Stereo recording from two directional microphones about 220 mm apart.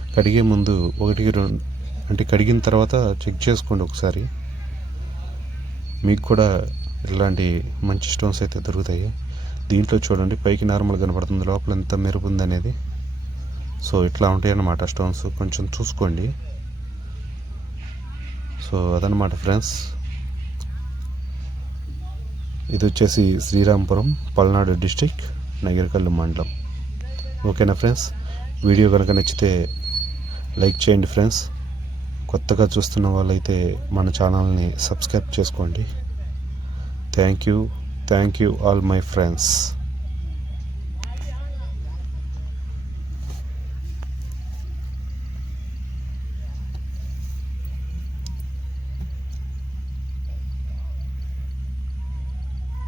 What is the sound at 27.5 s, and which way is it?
Speech, 20° right (ahead or behind).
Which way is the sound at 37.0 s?
20° right (ahead or behind).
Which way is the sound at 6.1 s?
20° right (ahead or behind).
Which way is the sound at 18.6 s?
20° right (ahead or behind).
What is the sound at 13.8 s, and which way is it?
Speech, 15° right (ahead or behind).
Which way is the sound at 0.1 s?
25° right (ahead or behind).